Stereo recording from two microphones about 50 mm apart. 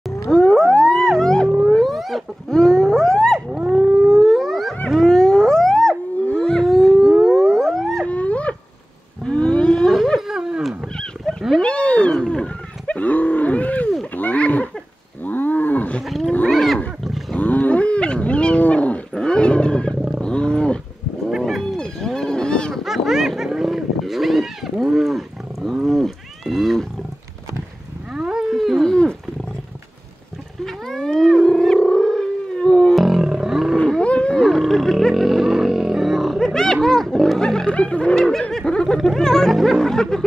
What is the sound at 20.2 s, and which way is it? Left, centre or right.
Wild animals, centre.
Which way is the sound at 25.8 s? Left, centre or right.
Centre.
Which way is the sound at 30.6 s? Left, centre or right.
Centre.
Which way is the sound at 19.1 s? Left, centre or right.
Centre.